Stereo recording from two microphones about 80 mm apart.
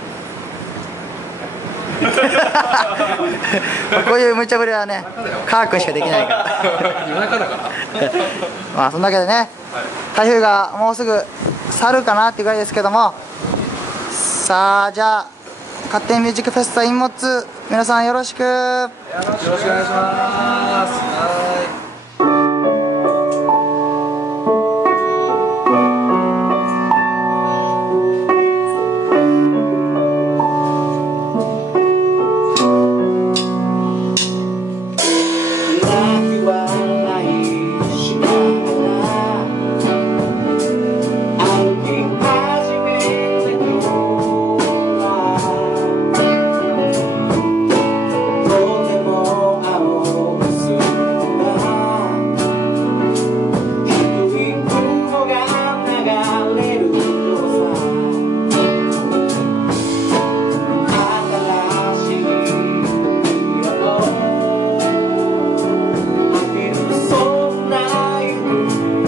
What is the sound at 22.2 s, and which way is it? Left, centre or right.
Piano, right.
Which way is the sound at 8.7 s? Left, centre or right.
Centre.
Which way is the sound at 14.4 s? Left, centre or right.
Centre.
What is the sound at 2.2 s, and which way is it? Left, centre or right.
Speech, centre.